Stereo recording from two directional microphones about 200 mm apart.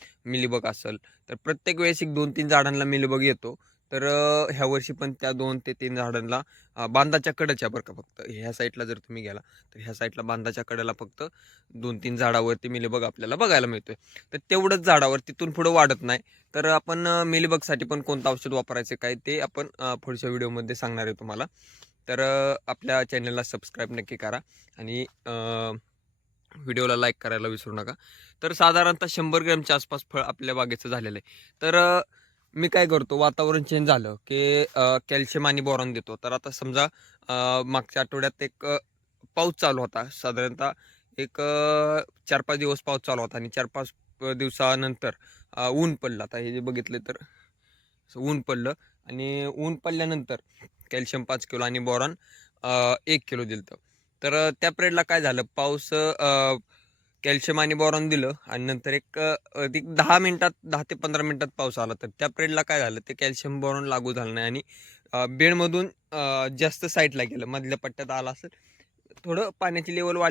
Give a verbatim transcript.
Mealybug असेल तर प्रत्येक वेळेस एक दोन तीन झाडांना मिलीबग येतो. तर ह्या वर्षी पण त्या दोन ते तीन झाडांना बांधाच्या कडेच्या बरं का, फक्त ह्या साईडला जर तुम्ही गेला तर ह्या साईडला बांधाच्या कडेला फक्त दोन तीन झाडावरती मिलीबग आपल्याला बघायला मिळतोय. तर तेवढंच झाडावर, तिथून पुढं वाढत नाही. तर आपण मिलीबगसाठी पण कोणतं औषध वापरायचं काय ते आपण पुढच्या व्हिडिओमध्ये सांगणार आहे तुम्हाला. तर आपल्या चॅनलला सबस्क्राईब नक्की करा आणि व्हिडिओला लाईक करायला विसरू नका. तर साधारणतः शंभर ग्रॅमच्या आसपास फळ आपल्या बागेचं झालेलं आहे. तर मी काय करतो, वातावरण चेंज झालं की कॅल्शियम आणि बोरॉन देतो. तर आता समजा मागच्या आठवड्यात एक पाऊस चालू होता, साधारणतः एक चार पाच दिवस पाऊस चालू होता आणि चार पाच दिवसानंतर ऊन पडलं. आता हे जे बघितले तर ऊन पडलं आणि ऊन पडल्यानंतर कॅल्शियम पाच किलो आणि बोरॉन एक किलो दिलं. तर त्या पिरियडला काय झालं, पाऊस कॅल्शियम आणि बोरॉन दिलं आणि नंतर एक एक दहा मिनिटात दहा ते पंधरा मिनिटात पाऊस आला. तर त्या पिरियडला काय झालं, ते कॅल्शियम बोरॉन लागू झालं नाही आणि बेडमधून जास्त साईडला गेलं, मधल्या पट्ट्यात आला असेल, थोडं पाण्याची लेवल वाढली.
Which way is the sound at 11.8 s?
Centre (ahead or behind).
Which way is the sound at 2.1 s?
15° right (ahead or behind).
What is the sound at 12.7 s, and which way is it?
Speech, 35° left (ahead or behind).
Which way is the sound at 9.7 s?
Centre (ahead or behind).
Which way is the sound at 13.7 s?
Centre (ahead or behind).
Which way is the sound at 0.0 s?
10° right (ahead or behind).